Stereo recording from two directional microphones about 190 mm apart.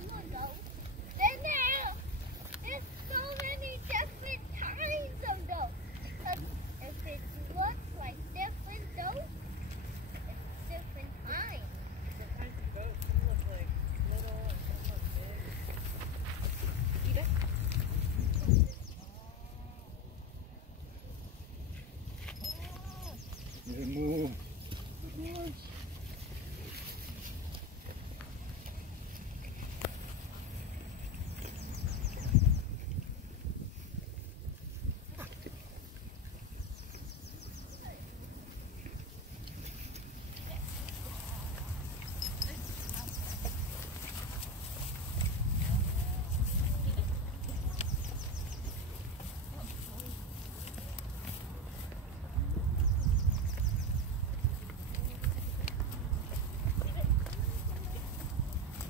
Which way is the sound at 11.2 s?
45° right (ahead or behind).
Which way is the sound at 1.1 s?
45° right (ahead or behind).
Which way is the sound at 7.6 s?
45° right (ahead or behind).